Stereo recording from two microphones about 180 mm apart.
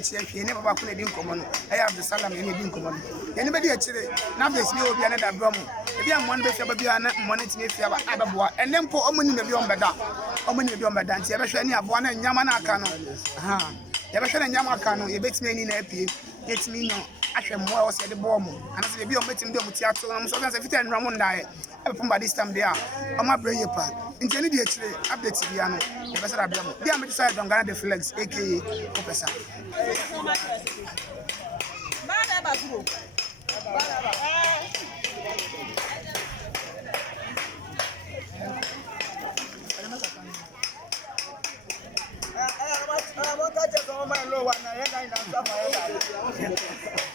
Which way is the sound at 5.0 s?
5° left (ahead or behind).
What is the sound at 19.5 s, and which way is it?
Music, 5° left (ahead or behind).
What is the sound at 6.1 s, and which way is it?
Music, 10° left (ahead or behind).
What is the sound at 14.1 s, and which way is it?
Music, 5° left (ahead or behind).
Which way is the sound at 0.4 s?
10° left (ahead or behind).